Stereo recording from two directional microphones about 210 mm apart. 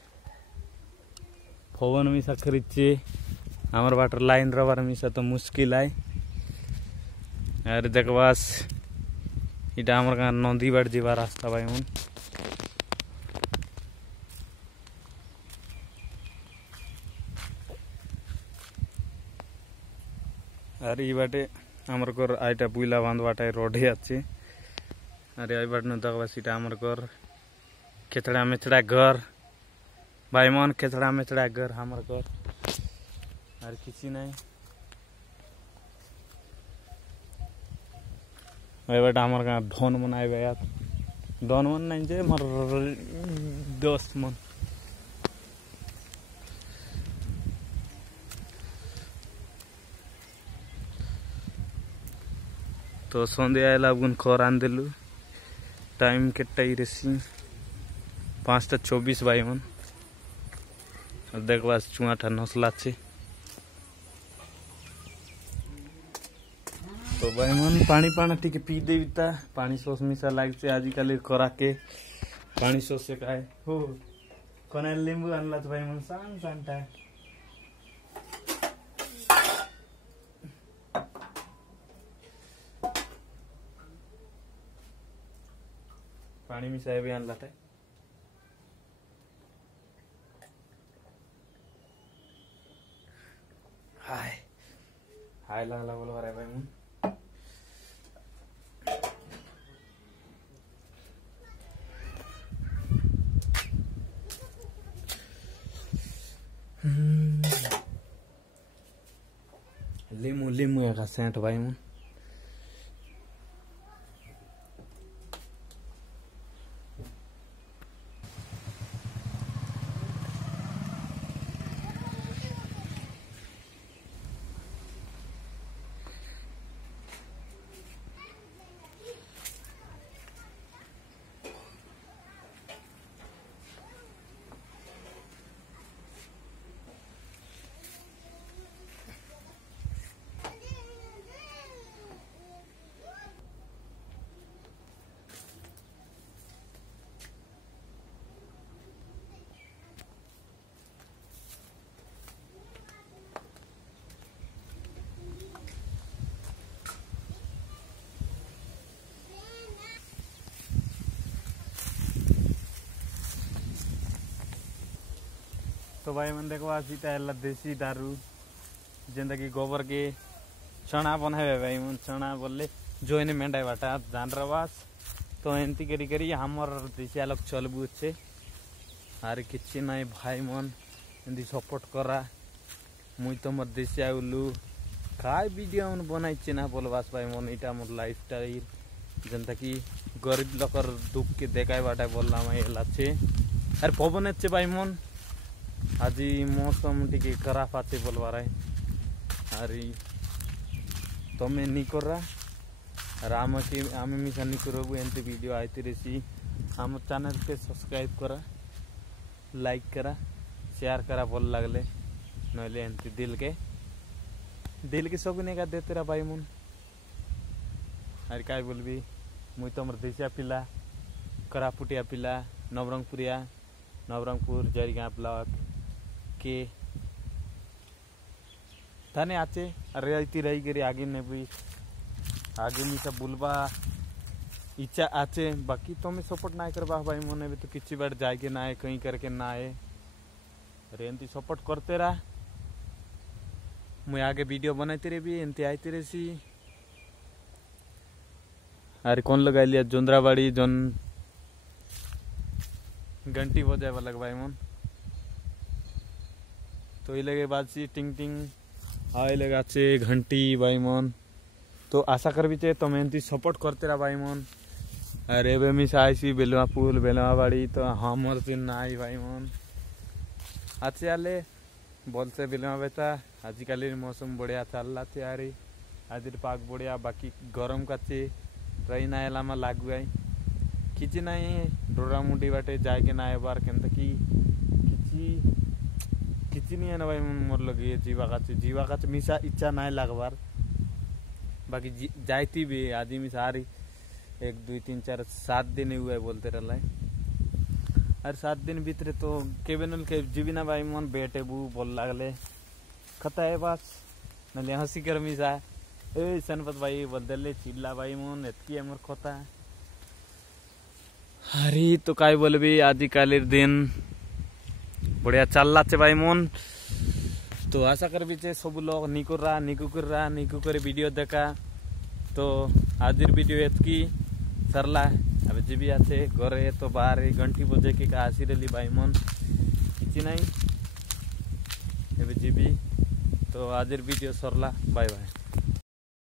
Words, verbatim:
पवन मिसा खरीचे हमार water line रवार मिसा तो मुश्किल है। और देखवास इटा हमार गाँव नंदी बाट जीवा रास्ता भाई मन और ये बाटे हमार घर आईटा पुला बांध बाटे रोडे अच्छे। अरे आई बाट देखवास इटा हमार घर खेचड़ा मेचड़ा घर भाई मन खेचड़ा मेचड़ा घर हमार घर और किसी नहीं। बाट हमार गाँव ढोन मन आए यार ढोन मन नहीं जे मोर दोस्त मन तो संध्या आएला गुन खर आन देलु टाइम केटाई रेसी पाँचटा चौबीस भाई मन देखवास चुआठा नसला छे। तो भाई मन पानी पाना टिके पी देता पानी सोस मिसा लागছে आजिकल कराके पानी सोस से काय हो कोना लिंबू आणला भाई मन सान सानटा पानी मिसाए भी आणला था। हाय हाय लागला बोलो अरे भाई मन लिमू लिमू का सेंट भाई मन तो भाई मन देखो सीता है देसी दारू जेंदा की गोबर के चना बनाए भाई मन चना बोले जो इन्हें मेंढा बाटा जान रवास तो एंती करी करी हमर देसी आलोक चलबू छे। आर किछि नहीं भाई मन एंती सपोर्ट करा मुई तोमर देशे आउलु काय वीडियो मन बनाइछे ना बोलबास भाई मन इटा मोर लाइफस्टाइल जेनता कि गरीब लोकर दुख के देखाइबाटा बोललाम एलाछे अरे पवन आछे भाई मन आज मौसम टिके खराब आछे बोलबाराय अरे तमे निकरा और आमाके आमी मिसा निकरबु एंते वीडियो आइते रेसी आम चैनल के सब्सक्राइब करा लाइक करा शेयर करा भल लागले नहले एंते दिल के दिल के सगुने का देते रहा भाई मन अरे काय बोलबी मुई तोमर देशिया पिला करापुटिया पिला नवरंगपुरिया नवरंगपुर जरिगाँ ब्लॉक के थाने आचे अरे आती रही गरी आगे ने भी आगे मिसा बुलबा इच्छा आचे बाकी तुम्हें सपोर्ट ना करबा भाई मने भी तो किसी बार जाके ना आए कहीं करके ना आए अरे एंती सपोर्ट करते रहा मुझे आगे वीडियो बनाते रहे भी एंती आते रहे सी अरे कौन लगा लिया जोंद्राबाड़ी जोन घंटी बजाए वाला भाई मन तो ये लगे बात सी टिंग टिंग आए लगा चे घंटी भाई मन तो आशा कर भी चे तो मैं एंती सपोर्ट करते रहा भाई मन अरे बे मिस आईसी बेलवा पुल बेलवा बाड़ी तो हमर दिन ना आई भाई मन अच्छे आले बोल से बेलवा बेटा आजिकल मौसम बढ़िया चल यारी आज पाक बढ़िया बाकी गरम काचे रही ना एलामा लागू आई किसी ना डोरा मुंडी बाटे जाके ना बार केनता कि किसी किसी नहीं है ना भाई मोर लगे जीवा काचे जीवा काचे मिसा इच्छा ना लागबार बाकी जाती भी आज मिसा आ रही एक दुई तीन चार सात दिन हुआ है बोलते रहा अरे सात दिन भीतरे तो केबेनल के जीविना भाई मन बेटे बू बोल लागले खता है बास नले हंसी कर मिसा ए सनपत भाई बोलते चिल्ला भाई मन एतकी है मोर खता अरे तो काय बोलबी आजिकल दिन बढ़िया चल चे भाई मन तो आशा कर भी सब लोग निकुर रहा निकु कर रहा निकु कर वीडियो देखा तो आज वीडियो एतकी सरला अब जी भी आते घरे तो बाहर घंटी बजे के आसी रही भाई मन किसी नहीं अब जी भी तो आज वीडियो सरला बाय बाय।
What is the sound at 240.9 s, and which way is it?
Speech, 10° right (ahead or behind).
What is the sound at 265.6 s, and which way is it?
Speech, 10° right (ahead or behind).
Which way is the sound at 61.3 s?
5° right (ahead or behind).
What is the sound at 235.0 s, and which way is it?
Speech, 5° right (ahead or behind).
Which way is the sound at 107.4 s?
40° right (ahead or behind).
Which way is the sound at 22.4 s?
10° right (ahead or behind).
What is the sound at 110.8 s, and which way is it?
Speech, 20° right (ahead or behind).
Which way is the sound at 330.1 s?
Centre (ahead or behind).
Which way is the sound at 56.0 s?
10° right (ahead or behind).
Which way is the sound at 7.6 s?
Centre (ahead or behind).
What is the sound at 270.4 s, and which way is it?
Speech, 5° right (ahead or behind).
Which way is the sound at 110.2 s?
50° right (ahead or behind).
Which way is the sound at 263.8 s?
15° right (ahead or behind).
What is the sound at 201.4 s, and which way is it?
Speech, 10° right (ahead or behind).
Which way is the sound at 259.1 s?
40° right (ahead or behind).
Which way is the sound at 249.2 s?
20° left (ahead or behind).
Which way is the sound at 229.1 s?
5° right (ahead or behind).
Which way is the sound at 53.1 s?
5° right (ahead or behind).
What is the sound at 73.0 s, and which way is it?
Speech, 30° right (ahead or behind).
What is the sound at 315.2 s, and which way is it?
Speech, 5° right (ahead or behind).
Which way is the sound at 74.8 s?
10° right (ahead or behind).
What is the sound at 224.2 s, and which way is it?
Speech, 10° right (ahead or behind).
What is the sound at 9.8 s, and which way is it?
Speech, centre (ahead or behind).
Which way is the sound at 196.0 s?
10° right (ahead or behind).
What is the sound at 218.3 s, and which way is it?
Speech, 5° right (ahead or behind).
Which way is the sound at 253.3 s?
Centre (ahead or behind).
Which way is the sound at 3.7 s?
20° left (ahead or behind).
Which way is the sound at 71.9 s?
35° right (ahead or behind).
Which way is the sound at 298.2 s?
5° right (ahead or behind).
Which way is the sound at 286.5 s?
10° right (ahead or behind).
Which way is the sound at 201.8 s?
5° right (ahead or behind).